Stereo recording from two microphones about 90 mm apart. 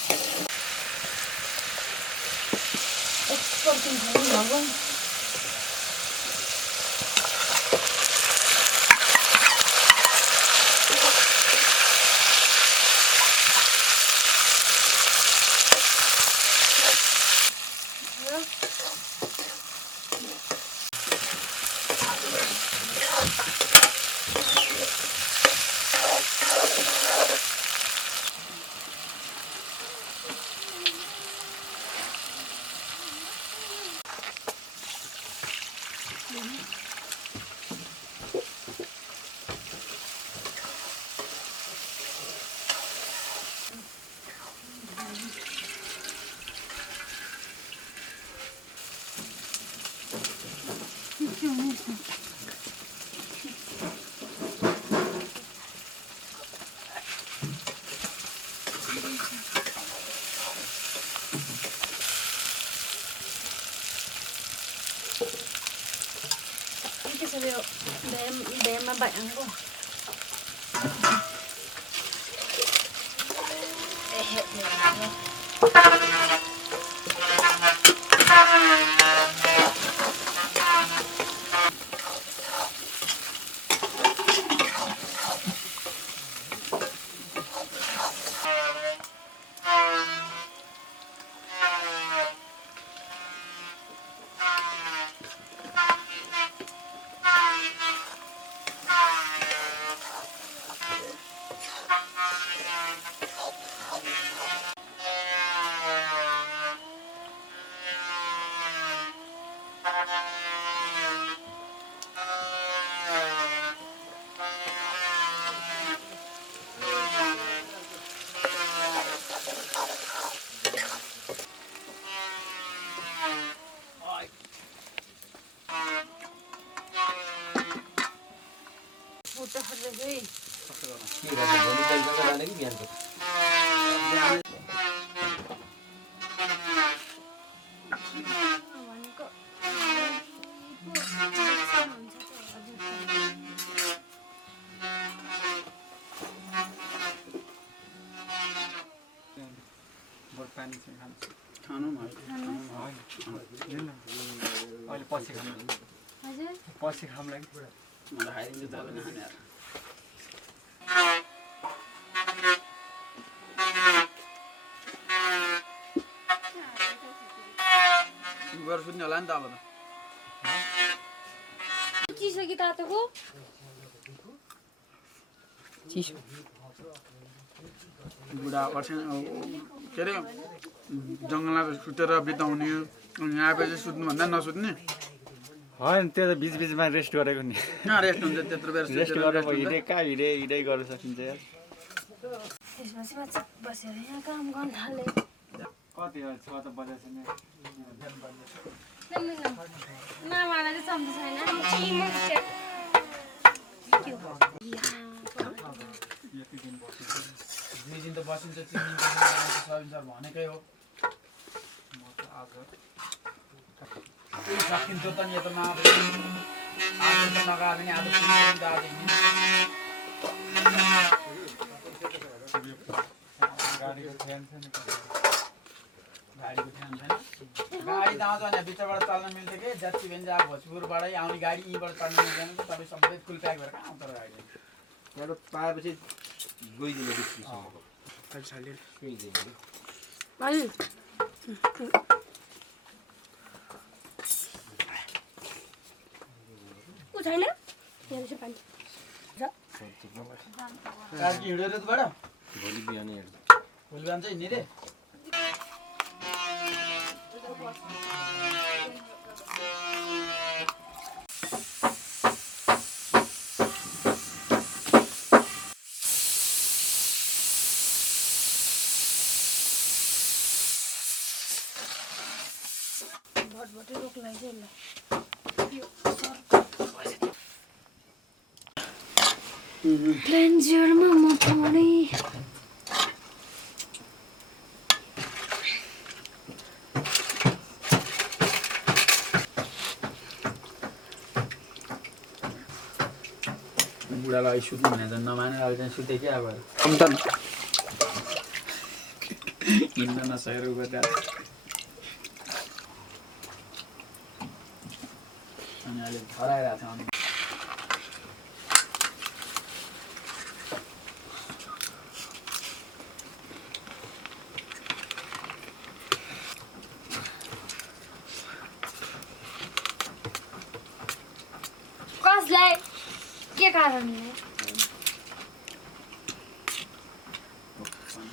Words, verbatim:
Exporting dari bawang. Sabi ko, hindi mabayang ko. Eh, niya ako. खानु अहिले पछि खानु हजुर पछि खाम लागि मलाई खाइदिनु जादैन खाने यार गर सुन्ने होला नि त अब त चिसो कि तातोको चिसो बुढा वर्ष के अरे जङ्गलमा सुतेर बिताउने यहाँ चाहिँ सुत्नुभन्दा नसुत्ने होइन त्यो त बिच बिचमा रेस्ट गरेको नि कहाँ रेस्ट हुन्छ त्यत्रो बेर रेस्ट गरेर हिँडे कहाँ हिँडे हिँडै गर्न सकिन्छ यार त्यसपछि बच्चा बसेर यहाँ काम गर्न थाले कति हो छ त बजे छैन नामाला चाहिँ सम्झ छैन दुई दिन त बसिन्छ तिन दिन सकिन्छ भनेकै हो म त आज त्यही सकिन्छ त नि यता नआएको आज त नगएको नि आज त आज गाडीको फ्यान छैन गाडीको फ्यान छैन गाडी त आउँछ भने भित्रबाट चल्न मिल्छ कि जति पनि जा भोजपुरबाटै आउने गाडी यहीँबाट चल्न मिल्दैन त तपाईँ सबै फुल प्याक भएर कहाँ आउँछ र गाडी यहाँ पाएपछि गइदिनु बिस्किसम्मको अहिले छाल्यो गइदिनु भाइ उ छैन यहाँ चाहिँ पानी जा कार्की हिँड्यो रे तबाट भोलि बिहान हेर्नु भोलि बिहान चाहिँ हिँड्ने रे भटभटे रोक लाग्छ यसलाई प्लेन्जरमा म पनि बुढालाई सुत्नु भने त नमानेर अहिले चाहिँ सुते क्या अब हिँड्न नसकेर गर्दा अनि अहिले हराइरहेको छ कसलाई के कारणले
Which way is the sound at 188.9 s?
50° left (ahead or behind).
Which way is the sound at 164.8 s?
15° left (ahead or behind).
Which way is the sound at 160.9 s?
15° left (ahead or behind).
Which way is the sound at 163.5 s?
10° left (ahead or behind).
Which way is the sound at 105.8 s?
45° right (ahead or behind).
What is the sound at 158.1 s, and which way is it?
Speech, 5° right (ahead or behind).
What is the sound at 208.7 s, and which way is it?
Speech, 10° right (ahead or behind).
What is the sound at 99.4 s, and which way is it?
Electric shaver, 50° right (ahead or behind).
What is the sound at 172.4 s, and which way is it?
A woman's voice, 60° left (ahead or behind).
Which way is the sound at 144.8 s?
55° right (ahead or behind).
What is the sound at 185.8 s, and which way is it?
A man's voice, 40° left (ahead or behind).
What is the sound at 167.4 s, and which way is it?
Music, 15° left (ahead or behind).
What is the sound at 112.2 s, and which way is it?
Siren, 45° right (ahead or behind).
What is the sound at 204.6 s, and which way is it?
Speech, 10° left (ahead or behind).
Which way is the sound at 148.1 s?
50° right (ahead or behind).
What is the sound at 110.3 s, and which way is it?
Siren, 40° right (ahead or behind).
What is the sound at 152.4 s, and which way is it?
Speech, 10° left (ahead or behind).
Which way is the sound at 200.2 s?
15° left (ahead or behind).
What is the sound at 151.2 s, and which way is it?
Speech, 5° right (ahead or behind).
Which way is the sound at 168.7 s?
5° left (ahead or behind).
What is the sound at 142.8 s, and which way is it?
Music, 55° right (ahead or behind).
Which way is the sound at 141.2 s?
45° right (ahead or behind).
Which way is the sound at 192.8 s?
25° right (ahead or behind).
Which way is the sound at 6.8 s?
Centre (ahead or behind).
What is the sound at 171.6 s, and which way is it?
Music, 25° left (ahead or behind).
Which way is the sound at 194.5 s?
10° right (ahead or behind).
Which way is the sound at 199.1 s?
5° left (ahead or behind).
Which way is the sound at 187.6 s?
45° left (ahead or behind).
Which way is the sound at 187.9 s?
5° right (ahead or behind).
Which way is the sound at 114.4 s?
40° right (ahead or behind).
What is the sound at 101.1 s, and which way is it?
Frying, centre (ahead or behind).